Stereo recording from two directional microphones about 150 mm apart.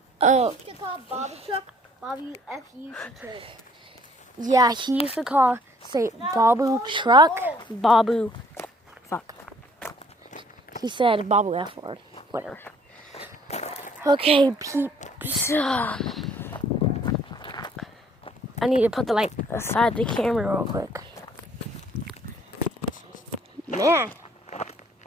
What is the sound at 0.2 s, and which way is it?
Speech, 45° right (ahead or behind).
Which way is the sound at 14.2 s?
40° right (ahead or behind).